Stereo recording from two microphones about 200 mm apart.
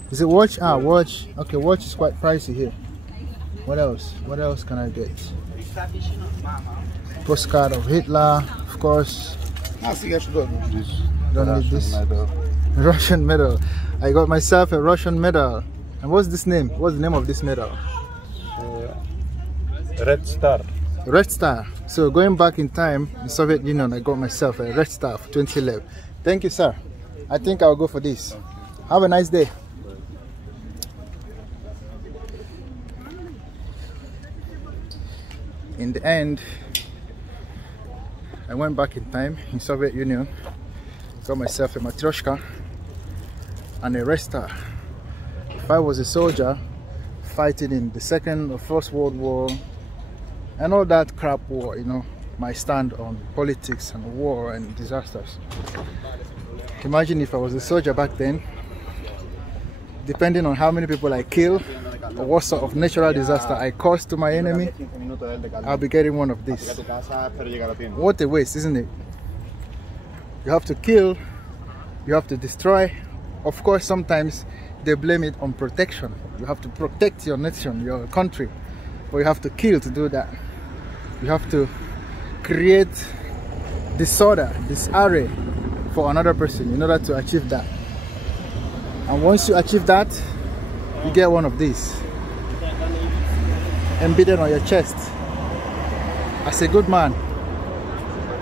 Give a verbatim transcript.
Is it watch? Ah, watch. Okay, watch is quite pricey here. What else? What else can I get? Postcard of Hitler, of course. Don't need this. Russian medal. I got myself a Russian medal. And what's this name? What's the name of this medal? Uh, Red Star. Red Star. So going back in time, in Soviet Union, I got myself a Red Star for twenty eleven. Thank you, sir. I think I'll go for this. Have a nice day. In the end, I went back in time in Soviet Union, got myself a Matryoshka and a Red Star. If I was a soldier fighting in the Second or First World War and all that crap war, you know, my stand on politics and war and disasters. Imagine if I was a soldier back then, depending on how many people I kill or what sort of natural disaster I caused to my enemy, I'll be getting one of these. What a waste, isn't it? You have to kill, you have to destroy. Of course, sometimes they blame it on protection. You have to protect your nation, your country, but you have to kill to do that. You have to create disorder, disarray for another person in order to achieve that. And once you achieve that, you get one of these embedded on your chest as a good man.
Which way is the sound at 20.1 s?
10° right (ahead or behind).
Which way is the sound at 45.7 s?
20° right (ahead or behind).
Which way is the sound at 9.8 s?
40° left (ahead or behind).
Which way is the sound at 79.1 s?
Centre (ahead or behind).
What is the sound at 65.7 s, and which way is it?
Speech, centre (ahead or behind).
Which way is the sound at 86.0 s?
5° right (ahead or behind).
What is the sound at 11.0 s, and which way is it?
Speech, 20° right (ahead or behind).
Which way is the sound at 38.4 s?
5° right (ahead or behind).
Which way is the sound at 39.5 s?
5° right (ahead or behind).